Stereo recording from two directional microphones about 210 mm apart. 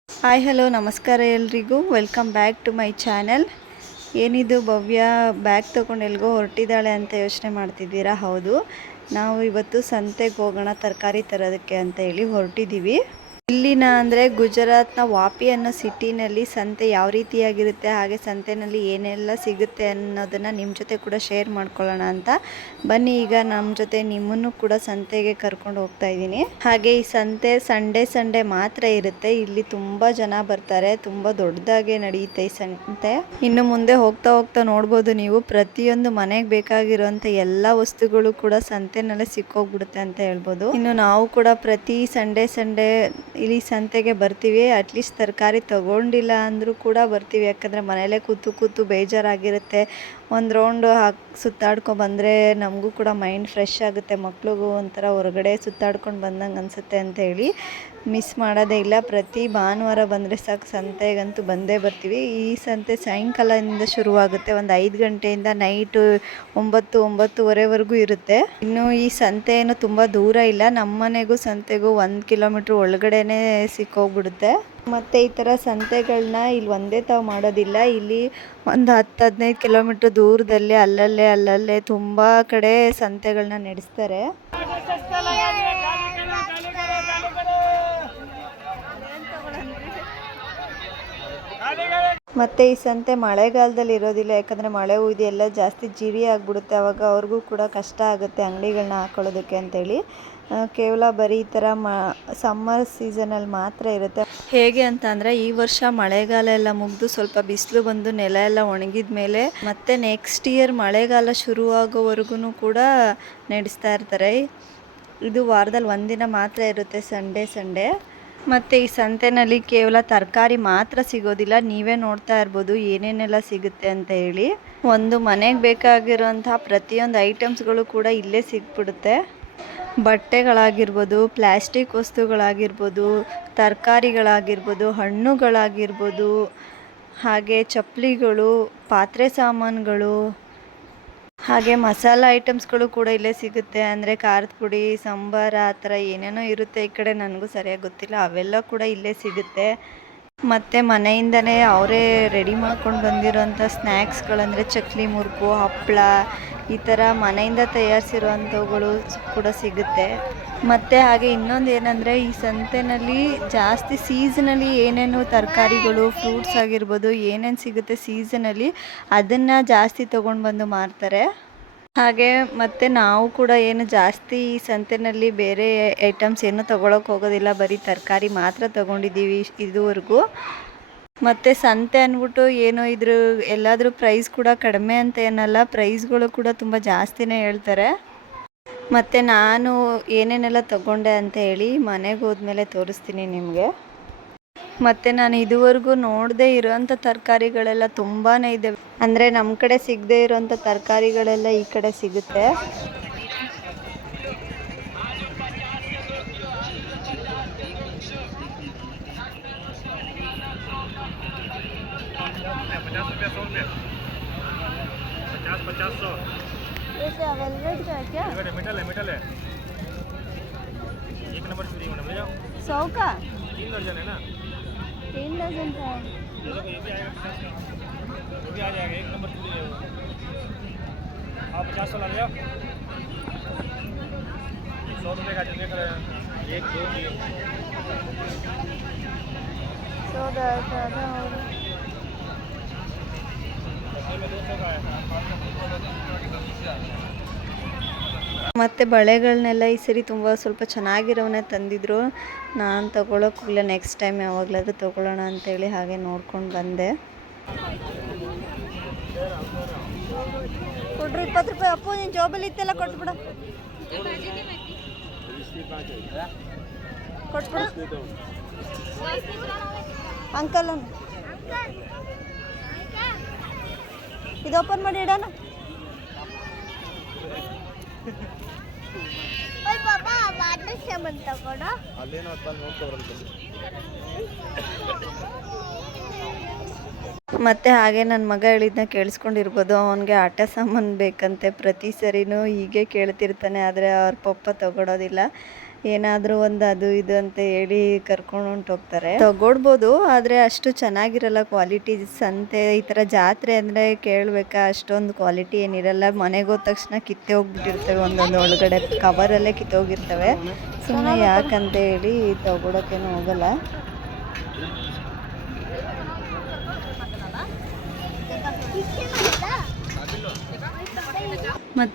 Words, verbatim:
Hi hello ನಮಸ್ಕಾರ ಎಲ್ರಿಗೂ, welcome back to my channel. ಏನಿದು ಭವ್ಯ ಬ್ಯಾಗ್ ತೊಗೊಂಡು ಎಲ್ಗೋ ಹೊರಟಿದ್ದಾಳೆ ಅಂತ ಯೋಚನೆ ಮಾಡ್ತಿದ್ದೀರಾ? ಹೌದು, ನಾವು ಇವತ್ತು ಸಂತೆಗೆ ಹೋಗೋಣ ತರಕಾರಿ ತರೋದಕ್ಕೆ ಅಂತ ಹೇಳಿ ಹೊರಟಿದ್ದೀವಿ. ಇಲ್ಲಿನ ಅಂದರೆ ಗುಜರಾತ್ನ ವಾಪಿ ಅನ್ನೋ ಸಿಟಿನಲ್ಲಿ ಸಂತೆ ಯಾವ ರೀತಿಯಾಗಿರುತ್ತೆ, ಹಾಗೆ ಸಂತೆಯಲ್ಲಿ ಏನೆಲ್ಲ ಸಿಗುತ್ತೆ ಅನ್ನೋದನ್ನು ನಿಮ್ಮ ಜೊತೆ ಕೂಡ ಶೇರ್ ಮಾಡ್ಕೊಳ್ಳೋಣ ಅಂತ ಬನ್ನಿ. ಈಗ ನಮ್ಮ ಜೊತೆ ನಿಮ್ಮನ್ನು ಕೂಡ ಸಂತೆಗೆ ಕರ್ಕೊಂಡು ಹೋಗ್ತಾ ಇದ್ದೀನಿ. ಹಾಗೆ ಈ ಸಂತೆ ಸಂಡೇ ಸಂಡೇ ಮಾತ್ರ ಇರುತ್ತೆ. ಇಲ್ಲಿ ತುಂಬ ಜನ ಬರ್ತಾರೆ, ತುಂಬ ದೊಡ್ಡದಾಗೆ ನಡೆಯುತ್ತೆ ಈ ಸಂತೆ. ಇನ್ನು ಮುಂದೆ ಹೋಗ್ತಾ ಹೋಗ್ತಾ ನೋಡ್ಬೋದು ನೀವು, ಪ್ರತಿಯೊಂದು ಮನೆಗೆ ಬೇಕಾಗಿರುವಂಥ ಎಲ್ಲ ವಸ್ತುಗಳು ಕೂಡ ಸಂತೆನಲ್ಲೇ ಸಿಕ್ಕೋಗ್ಬಿಡುತ್ತೆ ಅಂತ ಹೇಳ್ಬೋದು. ಇನ್ನು ನಾವು ಕೂಡ ಪ್ರತಿ ಸಂಡೇ ಸಂಡೇ ಇಲ್ಲಿ ಸಂತೆಗೆ ಬರ್ತೀವಿ. ಅಟ್ಲೀಸ್ಟ್ ತರಕಾರಿ ತಗೊಂಡಿಲ್ಲ ಅಂದರೂ ಕೂಡ ಬರ್ತೀವಿ, ಯಾಕಂದರೆ ಮನೇಲೇ ಕೂತು ಕೂತು ಬೇಜಾರಾಗಿರುತ್ತೆ. ಒಂದು ರೌಂಡು ಹಾಕಿ ಸುತ್ತಾಡ್ಕೊಂಡು ಬಂದರೆ ನಮಗೂ ಕೂಡ ಮೈಂಡ್ ಫ್ರೆಶ್ ಆಗುತ್ತೆ, ಮಕ್ಳಿಗೂ ಒಂಥರ ಹೊರಗಡೆ ಸುತ್ತಾಡ್ಕೊಂಡು ಬಂದಂಗೆ ಅನಿಸುತ್ತೆ ಅಂತ ಹೇಳಿ ಮಿಸ್ ಮಾಡೋದೇ ಇಲ್ಲ. ಪ್ರತಿ ಭಾನುವಾರ ಬಂದರೆ ಸಾಕು ಸಂತೆಗಂತೂ ಬಂದೇ ಬರ್ತೀವಿ. ಈ ಸಂತೆ ಸಾಯಂಕಾಲದಿಂದ ಶುರುವಾಗುತ್ತೆ, ಒಂದು ಐದು ಗಂಟೆಯಿಂದ ನೈಟು ಒಂಬತ್ತು ಒಂಬತ್ತುವರೆವರೆಗೂ ಇರುತ್ತೆ. ಇನ್ನು ಈ ಸಂತೆ ಏನು ತುಂಬ ದೂರ ಇಲ್ಲ, ನಮ್ಮ ಮನೆಗೂ ಸಂತೆಗೂ ಒಂದು ಕಿಲೋಮೀಟ್ರ್ ಒಳಗಡೆನೇ ಸಿಕ್ಕೋಗ್ಬಿಡುತ್ತೆ. ಮತ್ತು ಈ ಥರ ಸಂತೆಗಳನ್ನ ಇಲ್ಲಿ ಒಂದೇ ತಾವು ಮಾಡೋದಿಲ್ಲ, ಇಲ್ಲಿ ಒಂದು ಹತ್ತು ಹದಿನೈದು ಕಿಲೋಮೀಟ್ರ್ ದೂರದಲ್ಲಿ ಅಲ್ಲಲ್ಲೇ ಅಲ್ಲಲ್ಲೇ ತುಂಬ ಕಡೆ ಸಂತೆಗಳನ್ನ ನಡೆಸ್ತಾರೆ. ಮತ್ತು ಈ ಸಂತೆ ಮಳೆಗಾಲದಲ್ಲಿ ಇರೋದಿಲ್ಲ, ಯಾಕಂದರೆ ಮಳೆ ಉಯ್ದು ಎಲ್ಲ ಜಾಸ್ತಿ ಜಿರಿ ಆಗಿಬಿಡುತ್ತೆ, ಆವಾಗ ಅವ್ರಿಗೂ ಕೂಡ ಕಷ್ಟ ಆಗುತ್ತೆ ಅಂಗಡಿಗಳನ್ನ ಹಾಕೊಳ್ಳೋದಕ್ಕೆ ಅಂತೇಳಿ. ಕೇವಲ ಬರೀ ಈ ಥರ ಮ ಸಮ್ಮರ್ ಸೀಸನಲ್ಲಿ ಮಾತ್ರ ಇರುತ್ತೆ. ಹೇಗೆ ಅಂತ ಅಂದರೆ, ಈ ವರ್ಷ ಮಳೆಗಾಲ ಎಲ್ಲ ಮುಗಿದು ಸ್ವಲ್ಪ ಬಿಸಿಲು ಬಂದು ನೆಲ ಎಲ್ಲ ಒಣಗಿದ ಮೇಲೆ ಮತ್ತೆ ನೆಕ್ಸ್ಟ್ ಇಯರ್ ಮಳೆಗಾಲ ಶುರುವಾಗೋವರೆಗೂ ಕೂಡ ನಡೆಸ್ತಾ ಇರ್ತಾರೆ. ಇದು ವಾರದಲ್ಲಿ ಒಂದಿನ ಮಾತ್ರ ಇರುತ್ತೆ, ಸಂಡೇ ಸಂಡೇ. ಮತ್ತು ಈ ಸಂತೆನಲ್ಲಿ ಕೇವಲ ತರಕಾರಿ ಮಾತ್ರ ಸಿಗೋದಿಲ್ಲ, ನೀವೇ ನೋಡ್ತಾ ಇರ್ಬೋದು ಏನೇನೆಲ್ಲ ಸಿಗುತ್ತೆ ಅಂತ ಹೇಳಿ. ಒಂದು ಮನೆಗೆ ಬೇಕಾಗಿರೋಂಥ ಪ್ರತಿಯೊಂದು ಐಟಮ್ಸ್ಗಳು ಕೂಡ ಇಲ್ಲೇ ಸಿಕ್ಬಿಡುತ್ತೆ. ಬಟ್ಟೆಗಳಾಗಿರ್ಬೋದು, ಪ್ಲ್ಯಾಸ್ಟಿಕ್ ವಸ್ತುಗಳಾಗಿರ್ಬೋದು, ತರಕಾರಿಗಳಾಗಿರ್ಬೋದು, ಹಣ್ಣುಗಳಾಗಿರ್ಬೋದು, ಹಾಗೆ ಚಪ್ಪಲಿಗಳು, ಪಾತ್ರೆ ಸಾಮಾನುಗಳು, ಹಾಗೆ ಮಸಾಲ ಐಟಮ್ಸ್ಗಳು ಕೂಡ ಇಲ್ಲೇ ಸಿಗುತ್ತೆ. ಅಂದರೆ ಖಾರದ ಪುಡಿ, ಸಾಂಬಾರು, ಆ ಥರ ಏನೇನೋ ಇರುತ್ತೆ, ಈ ಕಡೆ ನನಗೂ ಸರಿಯಾಗಿ ಗೊತ್ತಿಲ್ಲ, ಅವೆಲ್ಲ ಕೂಡ ಇಲ್ಲೇ ಸಿಗುತ್ತೆ. ಮತ್ತು ಮನೆಯಿಂದನೇ ಅವರೇ ರೆಡಿ ಮಾಡ್ಕೊಂಡು ಬಂದಿರೋಂಥ ಸ್ನ್ಯಾಕ್ಸ್ಗಳಂದರೆ ಚಕ್ಲಿ, ಮುರುಕು, ಹಪ್ಪಳ, ಈ ಥರ ಮನೆಯಿಂದ ತಯಾರಿಸಿರುವಂಥವುಗಳು ಕೂಡ ಸಿಗುತ್ತೆ. ಮತ್ತು ಹಾಗೆ ಇನ್ನೊಂದು ಏನಂದರೆ, ಈ ಸಂತೆಯಲ್ಲಿ ಜಾಸ್ತಿ ಸೀಸನಲ್ಲಿ ಏನೇನು ತರಕಾರಿಗಳು, ಫ್ರೂಟ್ಸ್ ಆಗಿರ್ಬೋದು, ಏನೇನು ಸಿಗುತ್ತೆ ಸೀಸನಲ್ಲಿ ಅದನ್ನು ಜಾಸ್ತಿ ತೊಗೊಂಡು ಬಂದು ಮಾರ್ತಾರೆ. ಹಾಗೆ ಮತ್ತು ನಾವು ಕೂಡ ಏನು ಜಾಸ್ತಿ ಈ ಸಂತೆಯಲ್ಲಿ ಬೇರೆ ಐಟಮ್ಸ್ ಏನು ತೊಗೊಳಕ್ಕೆ ಹೋಗೋದಿಲ್ಲ, ಬರೀ ತರಕಾರಿ ಮಾತ್ರ ತೊಗೊಂಡಿದ್ದೀವಿ ಇದುವರೆಗೂ. ಮತ್ತು ಸಂತೆ ಅಂದ್ಬಿಟ್ಟು ಏನೋ ಇದ್ರ ಎಲ್ಲಾದರೂ ಪ್ರೈಸ್ ಕೂಡ ಕಡಿಮೆ ಅಂತ ಏನಲ್ಲ, ಪ್ರೈಸ್ಗಳು ಕೂಡ ತುಂಬ ಜಾಸ್ತಿನೇ ಹೇಳ್ತಾರೆ. ಮತ್ತು ನಾನು ಏನೇನೆಲ್ಲ ತಗೊಂಡೆ ಅಂತ ಹೇಳಿ ಮನೆಗೆ ಹೋದ್ಮೇಲೆ ತೋರಿಸ್ತೀನಿ ನಿಮಗೆ. ಮತ್ತು ನಾನು ಇದುವರೆಗೂ ನೋಡದೇ ಇರೋವಂಥ ತರಕಾರಿಗಳೆಲ್ಲ ತುಂಬಾ ಇದೆ. ಅಂದರೆ ನಮ್ಮ ಕಡೆ ಸಿಗದೇ ಇರೋವಂಥ ತರಕಾರಿಗಳೆಲ್ಲ ಈ ಕಡೆ ಸಿಗುತ್ತೆ. सौ का तीन दर्जन है ना, तीन दर्जन का ये भी आएगा, ये भी आ जाएगा। एक नंबर चूड़ी है आप पचास वाला ले जाओ, सौ रुपये का देख रहे हैं। एक दो तीन सौ दस आधा और दो सौ का है। ಮತ್ತು ಬಳೆಗಳನ್ನೆಲ್ಲ ಈ ಸರಿ ತುಂಬ ಸ್ವಲ್ಪ ಚೆನ್ನಾಗಿರೋವನ್ನೇ ತಂದಿದ್ರು. ನಾನು ತೊಗೊಳೋಕ್ಕಿಲ್ಲ, ನೆಕ್ಸ್ಟ್ ಟೈಮ್ ಯಾವಾಗಲಾದ್ರೂ ತೊಗೊಳ್ಳೋಣ ಅಂತೇಳಿ ಹಾಗೆ ನೋಡ್ಕೊಂಡು ಬಂದೆ. ಕೊಡ್ರಿ ಇಪ್ಪತ್ತು ರೂಪಾಯಿ. ಅಪ್ಪು ನೀನು ಜಾಬಲ್ಲಿ ಇತ್ತೆಲ್ಲ ಕೊಟ್ಬಿಡ ಕೊಟ್ಬಿಡ ಅಂಕಲ್. ಇದು ಓಪನ್ ಮಾಡಿ ಇಡೋಣ. ಮತ್ತು ಹಾಗೆ ನನ್ನ ಮಗ ಹೇಳಿದ್ನ ಕೇಳಿಸ್ಕೊಂಡಿರ್ಬೋದು, ಅವನಿಗೆ ಆಟ ಸಾಮಾನು ಬೇಕಂತೆ. ಪ್ರತಿ ಸರಿನೂ ಹೀಗೆ ಕೇಳ್ತಿರ್ತಾನೆ, ಆದರೆ ಅವ್ರ ಪಪ್ಪ ತಗೊಳೋದಿಲ್ಲ. ಏನಾದರೂ ಒಂದು ಅದು ಇದು ಅಂತ ಹೇಳಿ ಕರ್ಕೊಂಡು ಹೊಂಟೋಗ್ತಾರೆ. ತಗೊಳ್ಬೋದು, ಆದರೆ ಅಷ್ಟು ಚೆನ್ನಾಗಿರಲ್ಲ ಕ್ವಾಲಿಟಿ. ಸಂತೆ ಈ ಥರ ಜಾತ್ರೆ ಅಂದರೆ ಕೇಳಬೇಕಾ, ಅಷ್ಟೊಂದು ಕ್ವಾಲಿಟಿ ಏನಿರಲ್ಲ. ಮನೆಗೆ ಹೋದ ತಕ್ಷಣ ಕಿತ್ತೆ ಹೋಗ್ಬಿಟ್ಟಿರ್ತವೆ, ಒಂದೊಂದು ಒಳಗಡೆ ಕವರಲ್ಲೇ ಕಿತ್ತೋಗಿರ್ತವೆ. ಸುಮ್ಮನೆ ಯಾಕಂತ ಹೇಳಿ ತಗೊಳಕ್ಕೇನು ಹೋಗಲ್ಲ. ಮತ್ತು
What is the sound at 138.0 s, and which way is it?
Speech, 45° right (ahead or behind).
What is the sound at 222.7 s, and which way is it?
Speech, 5° left (ahead or behind).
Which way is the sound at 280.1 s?
25° left (ahead or behind).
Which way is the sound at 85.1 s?
5° left (ahead or behind).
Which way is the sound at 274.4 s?
15° left (ahead or behind).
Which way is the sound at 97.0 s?
35° right (ahead or behind).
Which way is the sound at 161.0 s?
50° right (ahead or behind).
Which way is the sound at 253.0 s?
45° right (ahead or behind).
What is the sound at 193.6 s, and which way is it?
Speech, 30° right (ahead or behind).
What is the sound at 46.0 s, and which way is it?
A woman's voice, 45° right (ahead or behind).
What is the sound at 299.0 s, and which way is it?
Speech, 50° right (ahead or behind).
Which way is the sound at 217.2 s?
15° right (ahead or behind).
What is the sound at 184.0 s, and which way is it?
Speech, 55° right (ahead or behind).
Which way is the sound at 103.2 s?
20° right (ahead or behind).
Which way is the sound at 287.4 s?
55° right (ahead or behind).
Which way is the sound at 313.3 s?
40° right (ahead or behind).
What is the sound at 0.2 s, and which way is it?
Speech, 50° right (ahead or behind).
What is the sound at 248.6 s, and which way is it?
Speech, 50° right (ahead or behind).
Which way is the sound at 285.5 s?
30° right (ahead or behind).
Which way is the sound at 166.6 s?
50° right (ahead or behind).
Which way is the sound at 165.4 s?
25° left (ahead or behind).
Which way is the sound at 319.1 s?
15° left (ahead or behind).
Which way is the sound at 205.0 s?
35° right (ahead or behind).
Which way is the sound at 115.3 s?
45° right (ahead or behind).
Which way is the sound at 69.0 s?
50° right (ahead or behind).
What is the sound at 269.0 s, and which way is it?
Speech, 20° left (ahead or behind).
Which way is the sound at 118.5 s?
50° right (ahead or behind).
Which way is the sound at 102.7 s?
30° right (ahead or behind).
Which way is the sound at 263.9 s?
45° left (ahead or behind).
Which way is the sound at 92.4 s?
40° right (ahead or behind).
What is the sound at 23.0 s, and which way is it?
A woman's voice, 50° right (ahead or behind).